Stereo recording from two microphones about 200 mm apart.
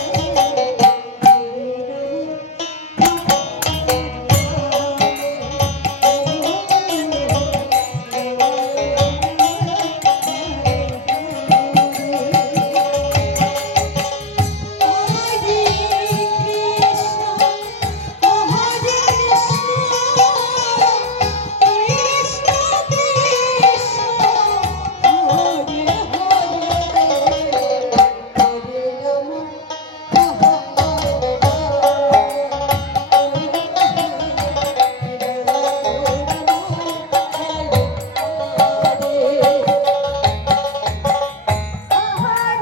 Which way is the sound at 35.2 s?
20° left (ahead or behind).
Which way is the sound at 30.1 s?
20° left (ahead or behind).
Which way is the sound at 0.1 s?
35° left (ahead or behind).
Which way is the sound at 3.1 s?
30° left (ahead or behind).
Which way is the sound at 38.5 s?
20° left (ahead or behind).